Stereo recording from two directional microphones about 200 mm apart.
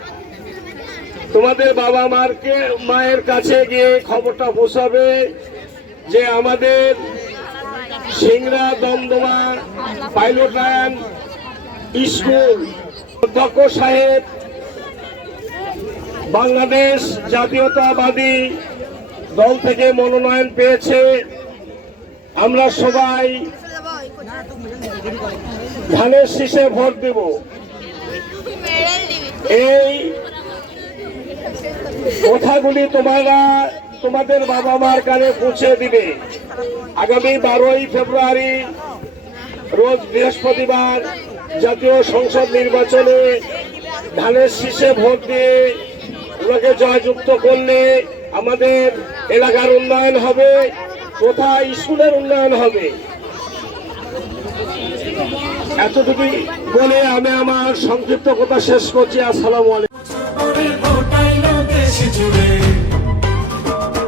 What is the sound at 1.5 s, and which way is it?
A man's voice, 55° right (ahead or behind).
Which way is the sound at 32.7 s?
30° right (ahead or behind).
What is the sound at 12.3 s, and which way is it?
Speech, 25° left (ahead or behind).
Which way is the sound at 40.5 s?
30° right (ahead or behind).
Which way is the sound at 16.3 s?
50° right (ahead or behind).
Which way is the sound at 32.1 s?
25° right (ahead or behind).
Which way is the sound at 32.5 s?
50° right (ahead or behind).